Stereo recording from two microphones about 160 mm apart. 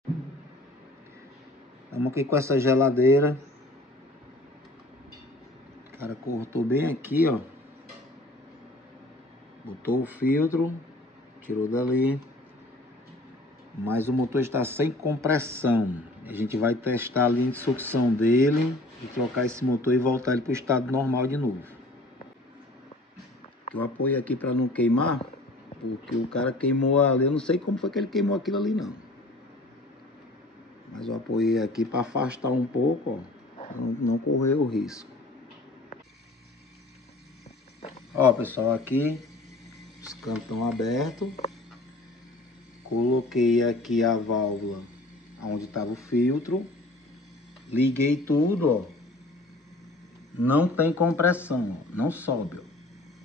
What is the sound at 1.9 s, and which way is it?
Speech, 15° right (ahead or behind).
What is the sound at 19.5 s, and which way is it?
Speech, 20° right (ahead or behind).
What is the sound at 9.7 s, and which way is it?
Speech, 10° right (ahead or behind).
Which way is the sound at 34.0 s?
15° left (ahead or behind).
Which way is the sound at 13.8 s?
15° right (ahead or behind).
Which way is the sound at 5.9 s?
15° right (ahead or behind).